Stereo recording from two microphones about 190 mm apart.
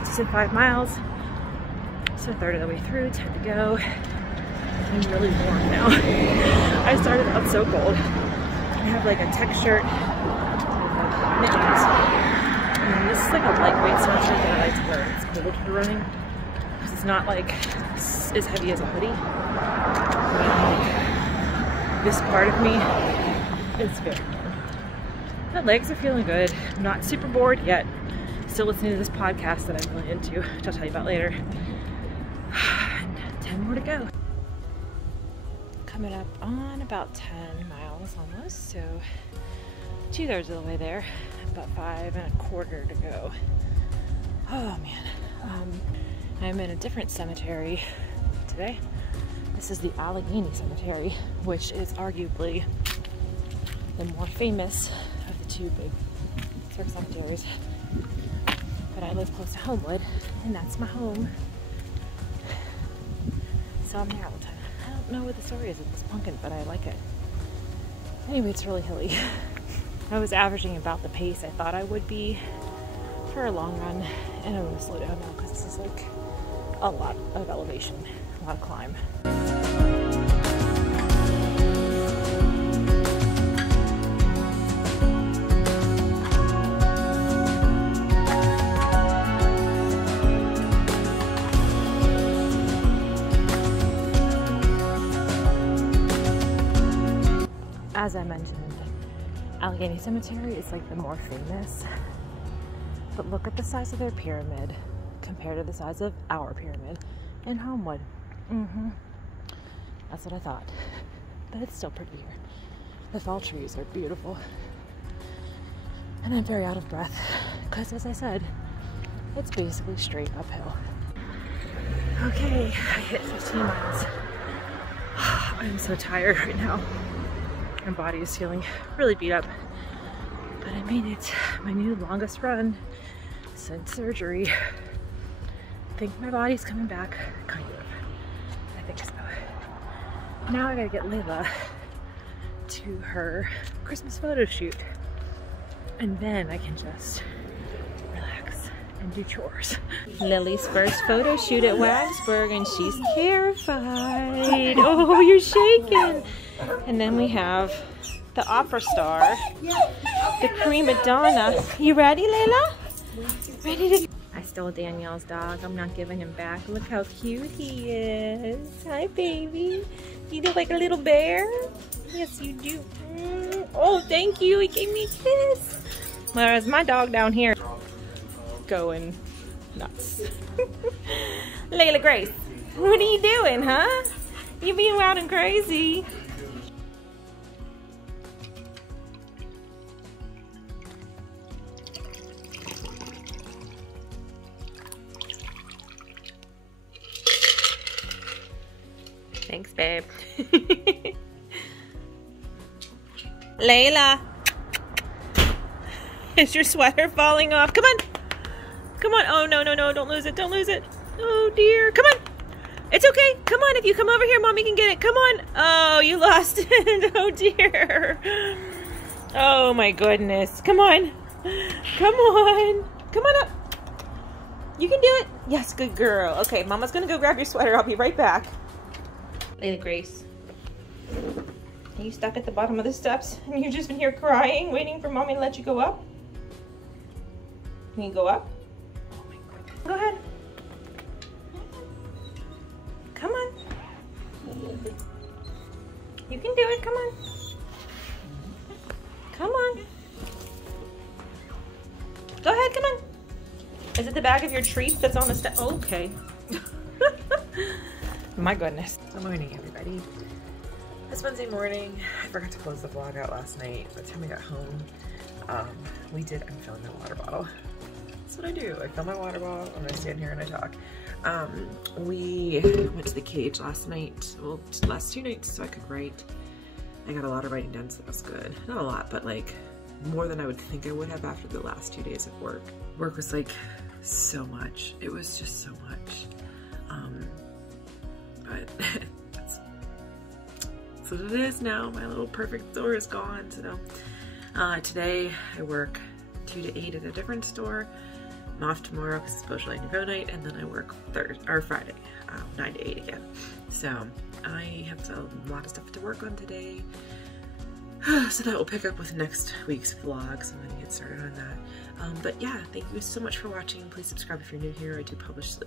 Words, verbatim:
It's in five miles. So a third of the way through, time to go. I'm really warm now. I started out so cold. I have like a tech shirt with mittens. And then this is like a lightweight sweatshirt that I like to wear. It's cold for running. Because it's not like as heavy as a hoodie. But like, this part of me is very warm. The legs are feeling good. I'm not super bored yet. Still listening to this podcast that I'm really into, which I'll tell you about later. ten more to go. Coming up on about ten miles almost, so two thirds of the way there. About five and a quarter to go. Oh man. Um, I'm in a different cemetery today. This is the Allegheny Cemetery, which is arguably the more famous of the two big cemeteries. But I live close to Homewood, and that's my home. So I'm there all the time. I don't know what the story is with this pumpkin, but I like it. Anyway, it's really hilly. I was averaging about the pace I thought I would be for a long run, and I'm going to slow down now because this is like a lot of elevation, a lot of climb. As I mentioned, Allegheny Cemetery is like the more famous, but look at the size of their pyramid compared to the size of our pyramid in Homewood. Mm-hmm. That's what I thought, but it's still pretty here. The fall trees are beautiful, and I'm very out of breath because, as I said, it's basically straight uphill. Okay, I hit fifteen miles. I'm so tired right now. My body is feeling really beat up, but I made it. My new longest run since surgery. I think my body's coming back, kind of. I think so. Now I gotta get Layla to her Christmas photo shoot, and then I can just relax and do chores. Lily's first photo shoot at Wagsburg, and she's terrified. Oh, you're shaking. And then we have the opera star, the prima donna. You ready, Layla? Ready to... I stole Danielle's dog. I'm not giving him back. Look how cute he is. Hi, baby. You look like a little bear. Yes, you do. Mm. Oh, thank you. He gave me a kiss. Whereas my dog down here going nuts. Layla Grace, what are you doing, huh? You being wild and crazy. Thanks, babe. Layla, is your sweater falling off? Come on. Come on. Oh, no, no, no. Don't lose it. Don't lose it. Oh, dear. Come on. It's okay. Come on. If you come over here, Mommy can get it. Come on. Oh, you lost it. Oh, dear. Oh, my goodness. Come on. Come on. Come on up. You can do it. Yes, good girl. Okay, Mama's going to go grab your sweater. I'll be right back. Layla Grace, are you stuck at the bottom of the steps and you've just been here crying, waiting for Mommy to let you go up? Can you go up? Oh my goodness. Go ahead. Come on. You can do it. Come on. Come on. Go ahead. Come on. Is it the bag of your treats that's on the step? Oh, okay. My goodness. Good morning, everybody. It's Wednesday morning. I forgot to close the vlog out last night. By the time I got home, um, we did, I'm filling my water bottle. That's what I do. I fill my water bottle and I stand here and I talk. Um, we went to the cage last night, well, last two nights, so I could write. I got a lot of writing done, so that was good. Not a lot, but like more than I would think I would have after the last two days of work. Work was like so much. It was just so much. Um, but that's, that's what it is now. My little perfect store is gone. So uh, today I work two to eight at a different store. I'm off tomorrow because it's Social Annual Go night, and then I work Thursday or Friday, um, nine to eight again. So I have a lot of stuff to work on today. So that will pick up with next week's vlog, so I'm going to get started on that. Um, but yeah, thank you so much for watching. Please subscribe if you're new here. I do publish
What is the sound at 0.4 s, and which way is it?
Speech, 10° left (ahead or behind).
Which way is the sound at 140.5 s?
10° left (ahead or behind).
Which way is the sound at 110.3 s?
20° left (ahead or behind).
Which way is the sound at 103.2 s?
Centre (ahead or behind).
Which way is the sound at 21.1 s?
70° left (ahead or behind).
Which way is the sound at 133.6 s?
Centre (ahead or behind).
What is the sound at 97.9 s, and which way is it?
A woman's voice, 10° left (ahead or behind).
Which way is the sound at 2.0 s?
10° left (ahead or behind).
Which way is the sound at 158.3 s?
5° left (ahead or behind).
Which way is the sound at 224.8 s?
15° right (ahead or behind).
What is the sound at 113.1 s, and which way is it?
Speech, 20° left (ahead or behind).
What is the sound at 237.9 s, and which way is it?
A woman's voice, centre (ahead or behind).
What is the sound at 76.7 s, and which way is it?
Speech, 15° left (ahead or behind).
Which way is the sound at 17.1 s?
5° left (ahead or behind).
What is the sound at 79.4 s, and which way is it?
Music, centre (ahead or behind).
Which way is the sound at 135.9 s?
Centre (ahead or behind).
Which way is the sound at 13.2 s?
5° left (ahead or behind).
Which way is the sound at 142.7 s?
Centre (ahead or behind).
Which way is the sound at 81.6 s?
Centre (ahead or behind).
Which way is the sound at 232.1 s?
Centre (ahead or behind).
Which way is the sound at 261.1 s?
15° right (ahead or behind).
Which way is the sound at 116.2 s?
20° left (ahead or behind).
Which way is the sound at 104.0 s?
20° left (ahead or behind).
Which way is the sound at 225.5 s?
15° right (ahead or behind).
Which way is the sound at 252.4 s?
Centre (ahead or behind).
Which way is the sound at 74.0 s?
5° left (ahead or behind).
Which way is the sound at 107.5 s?
15° left (ahead or behind).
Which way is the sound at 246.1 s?
10° left (ahead or behind).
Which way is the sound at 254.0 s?
5° right (ahead or behind).